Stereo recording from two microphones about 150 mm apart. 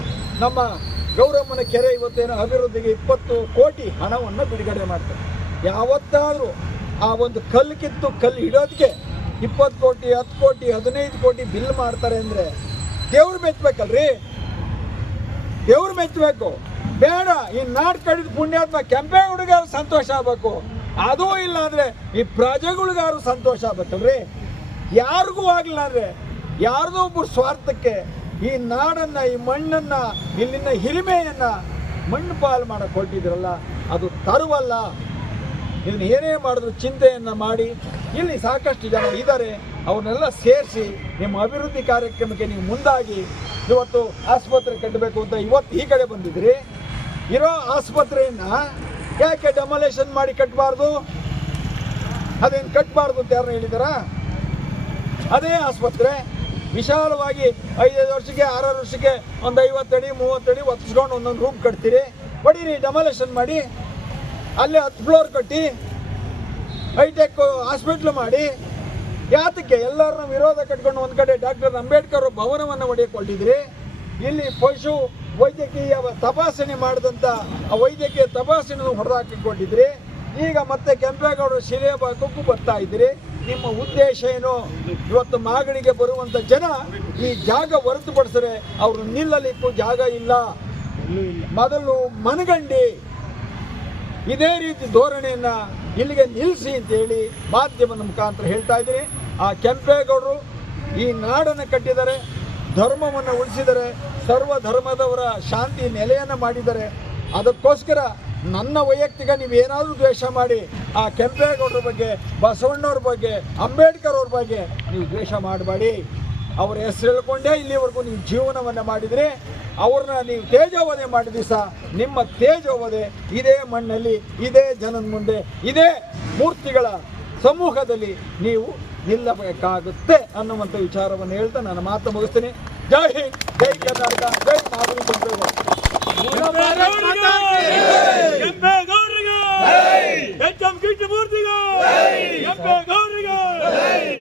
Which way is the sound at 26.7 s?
30° left (ahead or behind).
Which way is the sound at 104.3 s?
10° left (ahead or behind).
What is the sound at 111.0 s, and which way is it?
Speech, 35° left (ahead or behind).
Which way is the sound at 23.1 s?
10° left (ahead or behind).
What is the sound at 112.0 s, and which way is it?
Speech, 10° left (ahead or behind).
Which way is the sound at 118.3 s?
10° left (ahead or behind).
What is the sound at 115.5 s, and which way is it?
Speech, 10° left (ahead or behind).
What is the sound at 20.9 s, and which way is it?
A man's voice, 30° left (ahead or behind).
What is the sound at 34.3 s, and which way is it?
A man's voice, 35° left (ahead or behind).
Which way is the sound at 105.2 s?
35° left (ahead or behind).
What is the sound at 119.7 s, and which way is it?
Speech, 10° left (ahead or behind).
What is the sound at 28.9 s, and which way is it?
A man's voice, 35° left (ahead or behind).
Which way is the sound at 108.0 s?
40° left (ahead or behind).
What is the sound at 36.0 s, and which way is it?
A man's voice, 35° left (ahead or behind).